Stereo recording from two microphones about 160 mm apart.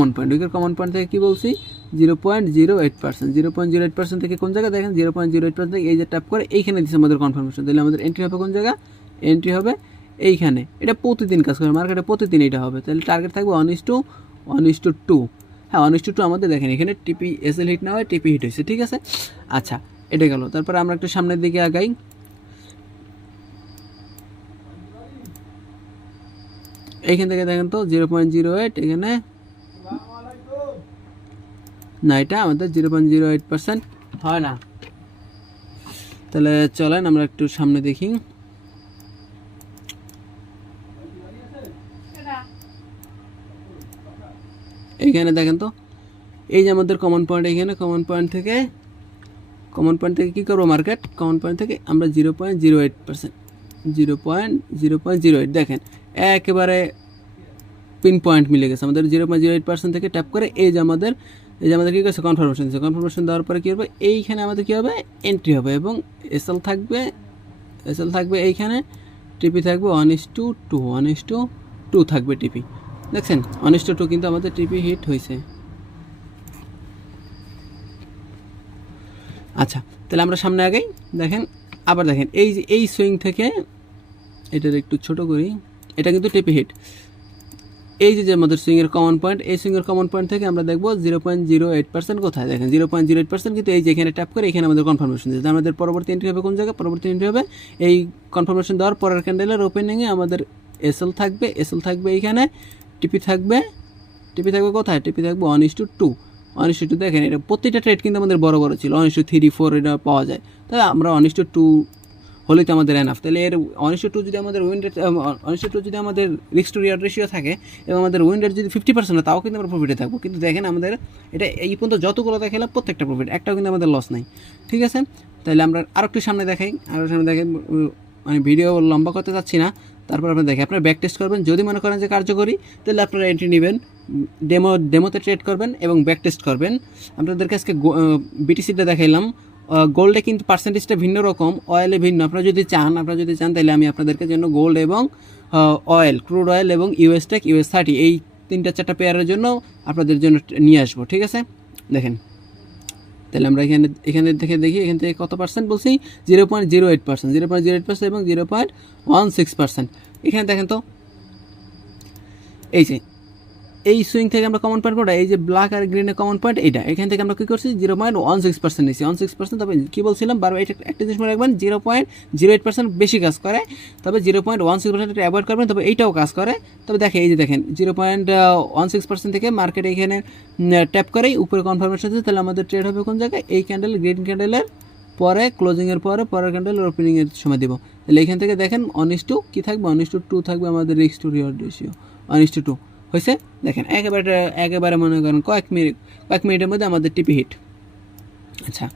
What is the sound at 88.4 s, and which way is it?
Speech, 35° right (ahead or behind).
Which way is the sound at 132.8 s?
50° right (ahead or behind).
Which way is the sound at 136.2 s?
45° right (ahead or behind).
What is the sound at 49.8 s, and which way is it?
Speech, 40° right (ahead or behind).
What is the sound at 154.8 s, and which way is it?
Speech, 35° right (ahead or behind).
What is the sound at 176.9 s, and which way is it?
Speech, 40° right (ahead or behind).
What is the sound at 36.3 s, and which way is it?
Speech, 45° right (ahead or behind).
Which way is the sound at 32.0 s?
35° right (ahead or behind).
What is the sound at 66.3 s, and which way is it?
Speech, 35° right (ahead or behind).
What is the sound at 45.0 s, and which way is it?
Speech, 40° right (ahead or behind).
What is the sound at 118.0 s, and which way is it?
A man's voice, 40° right (ahead or behind).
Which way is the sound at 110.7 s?
40° right (ahead or behind).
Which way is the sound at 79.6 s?
45° right (ahead or behind).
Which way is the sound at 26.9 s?
35° right (ahead or behind).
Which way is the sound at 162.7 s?
40° right (ahead or behind).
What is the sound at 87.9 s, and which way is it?
A man's voice, 40° right (ahead or behind).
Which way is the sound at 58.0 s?
35° right (ahead or behind).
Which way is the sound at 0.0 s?
30° right (ahead or behind).